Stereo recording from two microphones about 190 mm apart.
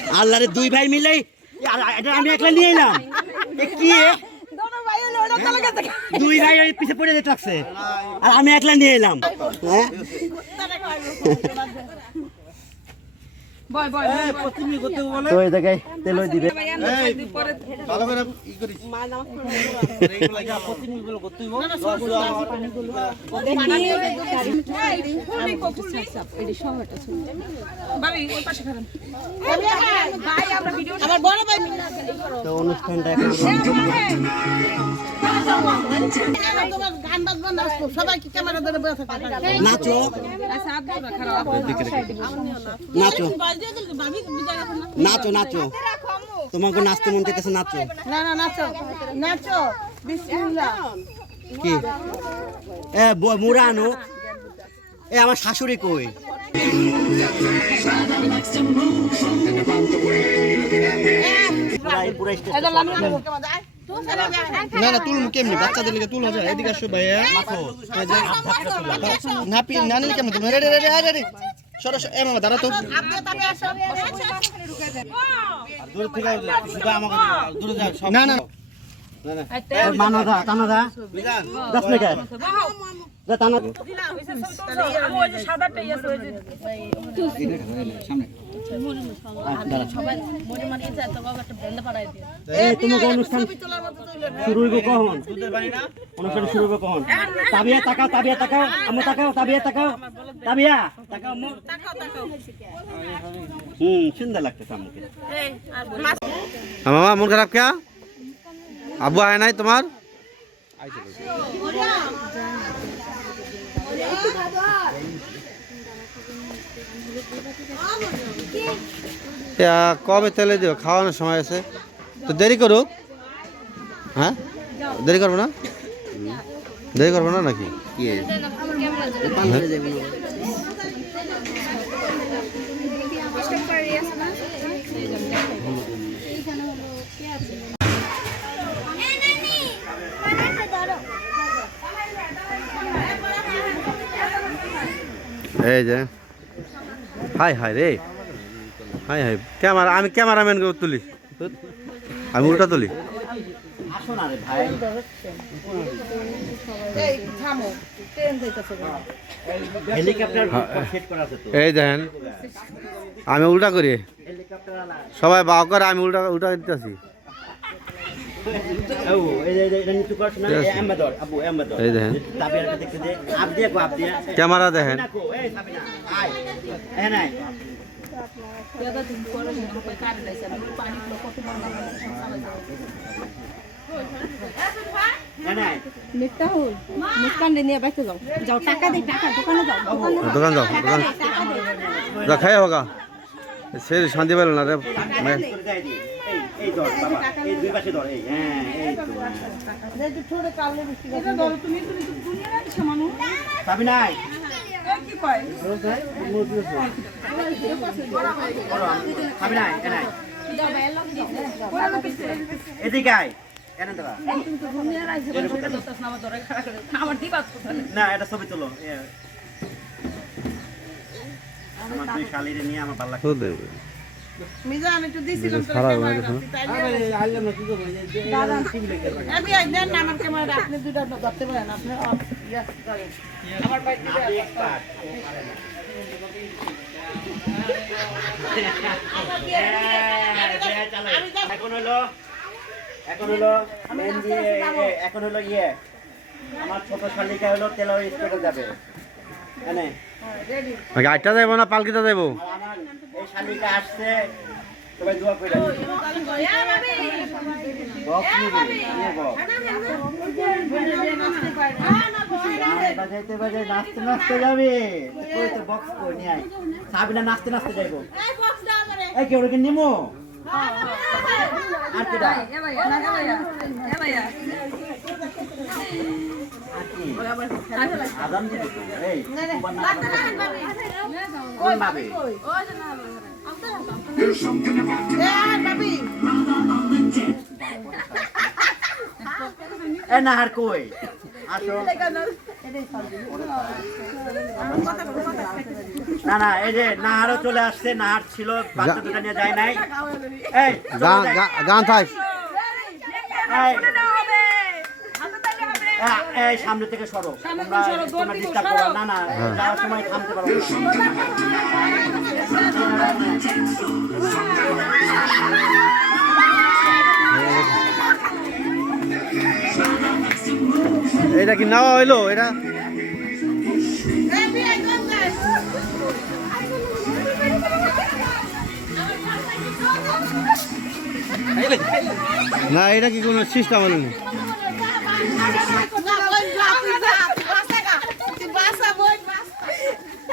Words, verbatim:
আল্লাহরে দুই ভাই মিলে আমি একলা নিয়ে এলাম কি দুই ভাই ওই পিছে পড়ে যেতে লাগছে আর আমি একলা নিয়ে এলাম হ্যাঁ তো এই জায়গায় তেল দিবে ভালো করে ই করিস এইগুলা যা প্রতিনিগুলো করতে হইব এই ফুলই কফুলই এডি শহরটা শুনতে ভাবি ওই পাশে খারাপ ভাই আমরা ভিডিও আমার বড় ভাই তো অনুষ্ঠানটা এখন তোমার গান বাজনা না সবাই কি ক্যামেরা ধরে বসে থাকে নাচো আচ্ছা আপনি খারাপ নাচো নাচো নাচো তোমাকে নাচতে মন চাইতেছে নাচো না না নাচো নাচো বিসমিল্লাহ কি এ মুরানো এ আমার শাশুড়ি কই পুরাই পুরাই না না তুল কেমনি বাচ্চাদের লিগে তুল যায় এদিকে আসো ভাইয়া নাপি নানিল কেমন তুমি রেডি রেডি রেডি সরো এ মামা দাঁড়া তো আপনি তবে আসো দূর থেকে সুদা আমাকে দূরে যাও না না না না মানা দা টানা দা বিজান দশ মিনিট যা টানা দিলা হইছে তাহলে ওই যে সাদাটাই আছে ওই যে সামনে সবাই মরে মারি যায় তো বাবা একটা ব্যান্ড পাড়াই দিও এই তোমাকে অনুষ্ঠান শুরু হইব কখন দুধের বাড়ি না অনুষ্ঠান শুরু হইব কখন তাবিয়া তাকাও তাবিয়া তাকাও আমো তাকাও তাবিয়া তাকাও তাবিয়া তাকাও মো তাকাও তাকাও হুম সুন্দর লাগতেছে আমাকে এই আর মামা মন খারাপ কে আব্বু আয় নাই তোমার আইছে কবে তেলে দিও খাওয়ানোর সময় আছে তো দেরি করুক হ্যাঁ দেরি করবো না দেরি করবো না নাকি এই যে হাই হাই রে হাই হাই ক্যামেরা আমি ক্যামেরাম্যান তুলি আমি উল্টা তুলি এই দেখেন আমি উল্টা করি সবাই বাউ করে আমি উল্টা উল্টা দিতেছি ক্যামেরা দেখেন দোকান যাও যা খাই হোক সে শান্তি পেল না রে এদিকে না এটা ছবি তোলো আমার দুই শালিরে নিয়ে আমার ভালো লাগছে মিজান একটু দিছিলাম তো আরে না কি করব দাদা আমি আই দেন না আমার ক্যামেরা আপনি দুইটা ধরতে পারেন আপনি ইয়েস করেন আমার বাইক দিবে একটা এখন হলো এখন হলো এখন হলো ইয়ে আমার ছোট শালিকা হলো তেলার স্টোরে যাবে এনে গাড়িটা যাইবো না পালকিটা যাইবো আমার এই শালিকা আসছে সবাই দোয়া করে বক্স নিয়ে বক্স বাজাইতে বাজাই নাচতে নাচতে যাবে কই তো বক্স কই নিয়ে আই সাবিনা নাচতে নাচতে যাইবো এই বক্স দাও আমারে এই কি ওরকে নিমো আর কি দাও এ ভাইয়া এ ভাইয়া এ ভাইয়া আকি আদাম দি এই কোন ভাবি ও জানা ভাবি এ না আর কই আসো না না এই যে নাহারও চলে আসছে নাহার ছিল বাচ্চা দুটো নিয়ে যায় নাই এই গান থাক এই সামনে থেকে সরো তোমরা ডিস্টার্ব করো না না যাওয়ার সময় থামতে পারো এটা কি নাও হইলো এটা না এটা কি কোনো সিস্টেম হলো না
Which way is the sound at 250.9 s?
15° left (ahead or behind).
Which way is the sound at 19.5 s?
35° right (ahead or behind).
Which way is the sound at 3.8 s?
70° left (ahead or behind).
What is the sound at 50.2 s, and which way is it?
Speech, 20° left (ahead or behind).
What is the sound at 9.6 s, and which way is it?
Speech, 45° right (ahead or behind).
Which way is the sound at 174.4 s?
15° left (ahead or behind).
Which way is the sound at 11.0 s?
40° right (ahead or behind).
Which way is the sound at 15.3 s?
15° right (ahead or behind).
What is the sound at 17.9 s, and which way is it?
A man's voice, 15° left (ahead or behind).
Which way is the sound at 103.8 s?
30° right (ahead or behind).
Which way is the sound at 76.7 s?
50° left (ahead or behind).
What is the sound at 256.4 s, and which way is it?
Speech, 25° left (ahead or behind).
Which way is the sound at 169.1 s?
60° left (ahead or behind).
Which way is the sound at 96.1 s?
35° right (ahead or behind).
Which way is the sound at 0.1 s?
55° left (ahead or behind).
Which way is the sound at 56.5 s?
15° left (ahead or behind).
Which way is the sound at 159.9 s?
45° left (ahead or behind).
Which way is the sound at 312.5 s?
20° left (ahead or behind).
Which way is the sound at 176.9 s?
70° left (ahead or behind).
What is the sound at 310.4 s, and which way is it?
Speech, 25° left (ahead or behind).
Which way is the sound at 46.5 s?
50° left (ahead or behind).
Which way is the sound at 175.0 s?
75° left (ahead or behind).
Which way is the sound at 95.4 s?
30° left (ahead or behind).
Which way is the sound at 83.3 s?
35° right (ahead or behind).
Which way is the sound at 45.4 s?
50° left (ahead or behind).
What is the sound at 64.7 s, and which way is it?
Speech, 55° left (ahead or behind).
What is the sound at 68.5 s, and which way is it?
Speech, 45° left (ahead or behind).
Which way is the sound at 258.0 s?
25° left (ahead or behind).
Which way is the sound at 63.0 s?
15° left (ahead or behind).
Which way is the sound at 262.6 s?
35° left (ahead or behind).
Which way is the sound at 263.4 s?
30° left (ahead or behind).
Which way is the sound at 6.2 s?
70° left (ahead or behind).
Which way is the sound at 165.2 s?
25° left (ahead or behind).